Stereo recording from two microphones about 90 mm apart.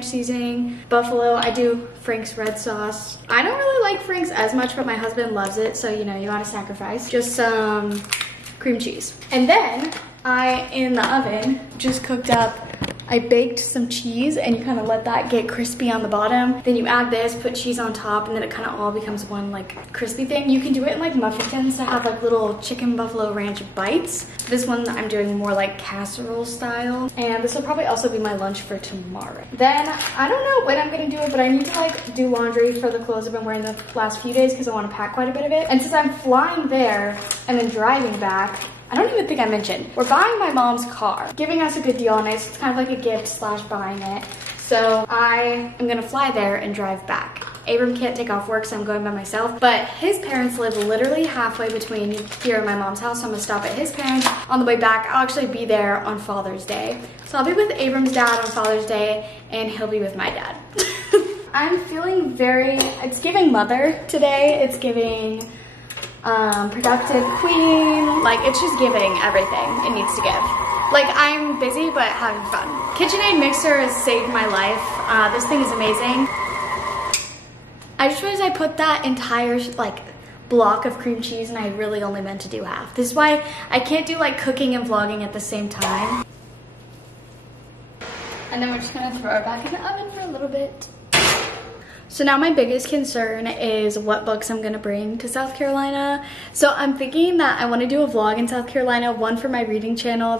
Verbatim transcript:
seasoning. Buffalo, I do Frank's red sauce. I don't really like Frank's as much, but my husband loves it, so you know, you gotta sacrifice. Just some cream cheese. And then I, in the oven, just cooked up, I baked some cheese, and you kind of let that get crispy on the bottom. Then you add this, put cheese on top, and then it kind of all becomes one like crispy thing. You can do it in like muffin tins to have like little chicken buffalo ranch bites. This one I'm doing more like casserole style. And this will probably also be my lunch for tomorrow. Then I don't know when I'm gonna do it, but I need to like do laundry for the clothes I've been wearing the last few days because I want to pack quite a bit of it. And since I'm flying there and then driving back, I don't even think I mentioned, we're buying my mom's car, giving us a good deal on it. So it's kind of like a gift slash buying it. So I am gonna fly there and drive back. Abram can't take off work, so I'm going by myself, but his parents live literally halfway between here and my mom's house, so I'm gonna stop at his parents. On the way back, I'll actually be there on Father's Day. So I'll be with Abram's dad on Father's Day, and he'll be with my dad. I'm feeling very, it's giving mother today. It's giving um, productive queen. Like, it's just giving everything it needs to give. Like, I'm busy, but having fun. KitchenAid mixer has saved my life. Uh, this thing is amazing. I just realized I put that entire, like, block of cream cheese and I really only meant to do half. This is why I can't do, like, cooking and vlogging at the same time. And then we're just gonna throw it back in the oven for a little bit. So now my biggest concern is what books I'm gonna bring to South Carolina. So I'm thinking that I wanna do a vlog in South Carolina, one for my reading channel,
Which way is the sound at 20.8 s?
15° left (ahead or behind).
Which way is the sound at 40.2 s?
20° left (ahead or behind).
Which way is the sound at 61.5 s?
20° left (ahead or behind).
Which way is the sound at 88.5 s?
20° left (ahead or behind).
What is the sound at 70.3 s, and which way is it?
Skidding, 20° left (ahead or behind).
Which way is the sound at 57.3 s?
Centre (ahead or behind).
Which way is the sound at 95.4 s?
10° left (ahead or behind).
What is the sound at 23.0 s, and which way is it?
A woman's voice, 10° right (ahead or behind).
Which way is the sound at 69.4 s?
20° left (ahead or behind).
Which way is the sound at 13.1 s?
20° left (ahead or behind).